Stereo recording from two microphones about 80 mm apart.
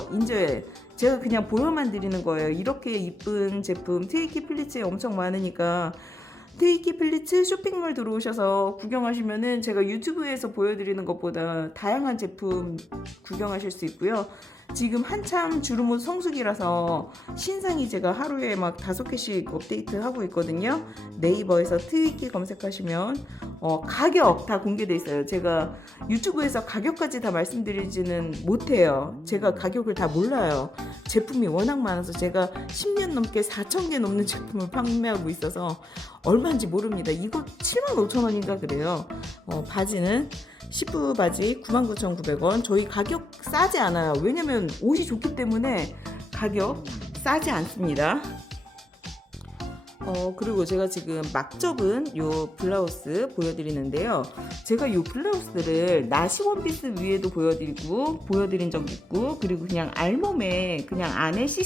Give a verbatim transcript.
이제 제가 그냥 보여만 드리는 거예요. 이렇게 이쁜 제품 테이키 플리츠에 엄청 많으니까 테이키 플리츠 쇼핑몰 들어오셔서 구경하시면은 제가 유튜브에서 보여드리는 것보다 다양한 제품 구경하실 수 있고요. 지금 한참 주름옷 성수기라서 신상이 제가 하루에 막 다섯 개씩 업데이트 하고 있거든요. 네이버에서 테이키 검색하시면 어, 가격 다 공개돼 있어요. 제가 유튜브에서 가격까지 다 말씀드리지는 못해요. 제가 가격을 다 몰라요. 제품이 워낙 많아서 제가 십 년 넘게 사천 개 넘는 제품을 판매하고 있어서 얼마인지 모릅니다. 이거 칠만 오천 원인가 그래요. 어, 바지는 시프 바지 구만 구천구백 원. 저희 가격 싸지 않아요. 왜냐면 옷이 좋기 때문에 가격 싸지 않습니다. 어 그리고 제가 지금 막 접은 요 블라우스 보여드리는데요. 제가 요 블라우스들을 나시 원피스 위에도 보여드리고 보여드린 적 있고, 그리고 그냥 알몸에 그냥 안에 시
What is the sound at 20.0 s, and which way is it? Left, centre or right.
Speech, left.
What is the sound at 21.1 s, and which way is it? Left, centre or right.
Speech, left.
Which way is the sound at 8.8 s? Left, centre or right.
Left.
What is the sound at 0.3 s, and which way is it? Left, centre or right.
Speech, left.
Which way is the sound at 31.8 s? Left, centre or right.
Left.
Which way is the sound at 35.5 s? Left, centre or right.
Left.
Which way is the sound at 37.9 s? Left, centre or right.
Left.